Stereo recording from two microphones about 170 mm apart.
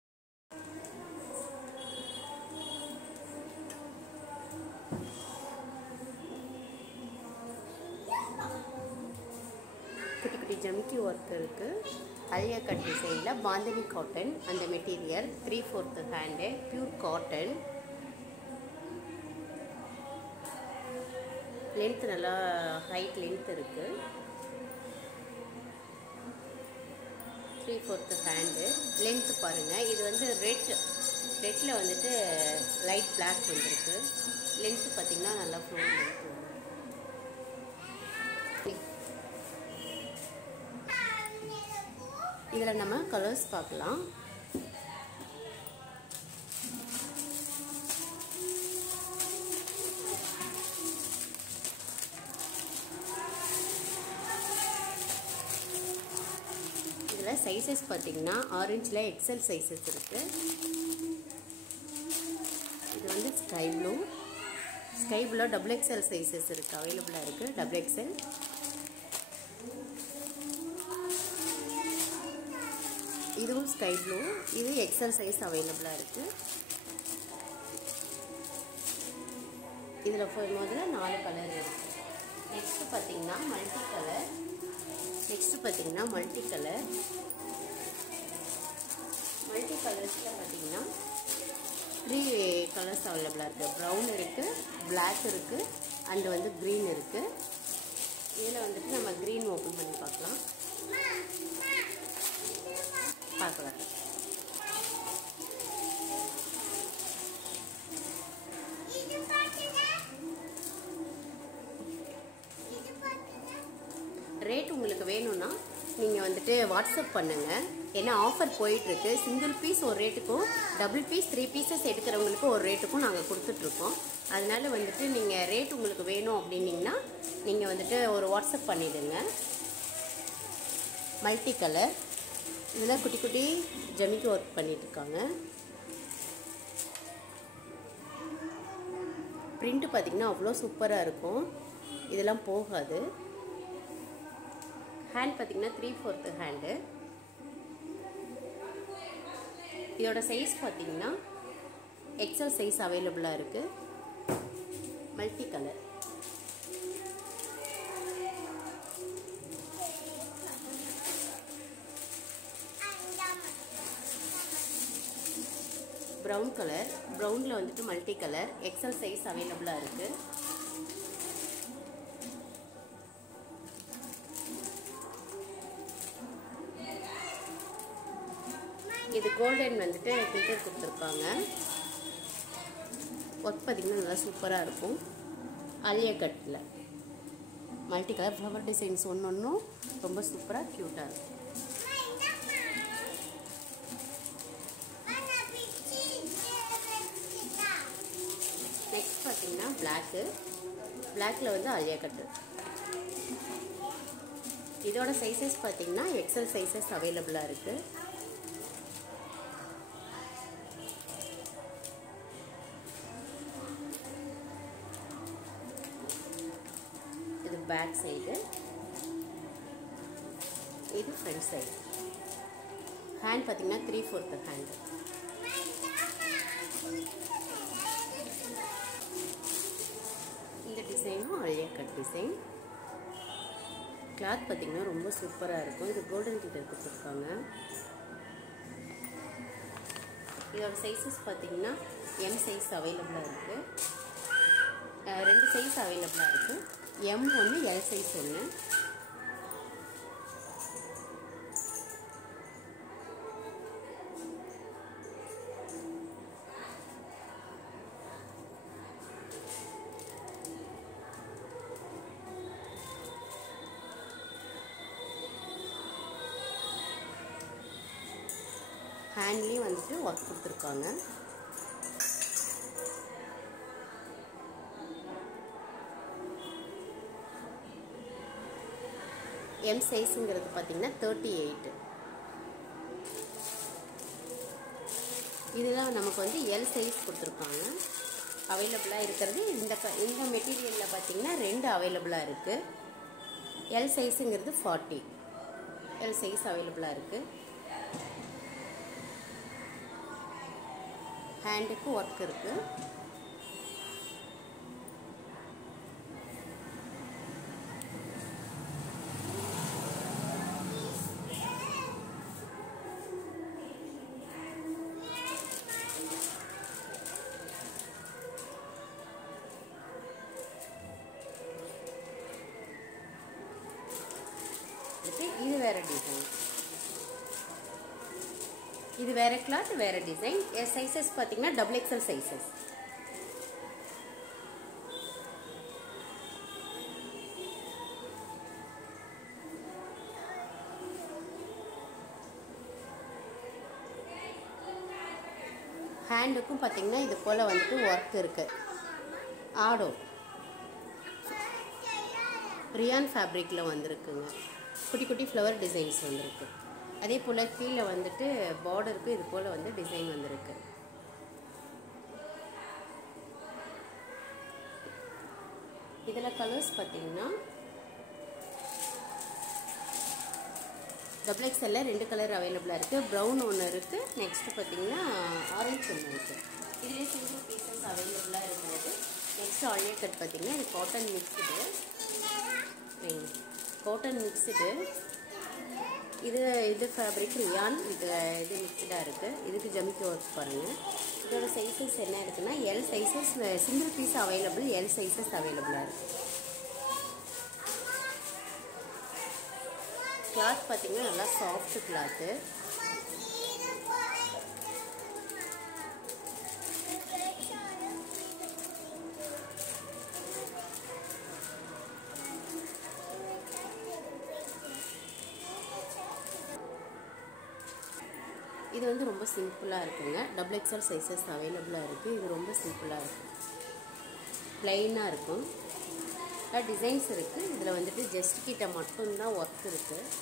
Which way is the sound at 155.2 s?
10° left (ahead or behind).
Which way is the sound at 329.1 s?
10° left (ahead or behind).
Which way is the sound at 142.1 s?
20° left (ahead or behind).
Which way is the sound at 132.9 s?
20° left (ahead or behind).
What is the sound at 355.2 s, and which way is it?
A woman's voice, 20° left (ahead or behind).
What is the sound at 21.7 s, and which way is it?
A woman's voice, 15° left (ahead or behind).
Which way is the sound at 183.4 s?
20° left (ahead or behind).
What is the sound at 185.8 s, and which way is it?
A woman's voice, 25° left (ahead or behind).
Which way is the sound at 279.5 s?
15° left (ahead or behind).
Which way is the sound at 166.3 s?
15° left (ahead or behind).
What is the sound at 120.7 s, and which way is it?
A woman's voice, 15° left (ahead or behind).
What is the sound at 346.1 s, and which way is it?
A woman's voice, 20° left (ahead or behind).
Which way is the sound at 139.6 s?
15° left (ahead or behind).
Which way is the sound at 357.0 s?
30° left (ahead or behind).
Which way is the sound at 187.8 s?
30° left (ahead or behind).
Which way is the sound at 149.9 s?
15° left (ahead or behind).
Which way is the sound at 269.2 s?
15° left (ahead or behind).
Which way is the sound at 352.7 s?
20° left (ahead or behind).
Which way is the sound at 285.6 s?
20° left (ahead or behind).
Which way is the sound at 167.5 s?
10° left (ahead or behind).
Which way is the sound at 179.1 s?
5° left (ahead or behind).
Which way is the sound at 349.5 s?
25° left (ahead or behind).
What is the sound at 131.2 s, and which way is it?
Speech, 25° left (ahead or behind).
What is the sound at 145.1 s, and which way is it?
A woman's voice, 10° left (ahead or behind).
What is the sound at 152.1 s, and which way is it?
A woman's voice, 15° left (ahead or behind).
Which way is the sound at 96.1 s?
15° left (ahead or behind).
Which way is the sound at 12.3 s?
10° left (ahead or behind).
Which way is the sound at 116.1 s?
15° left (ahead or behind).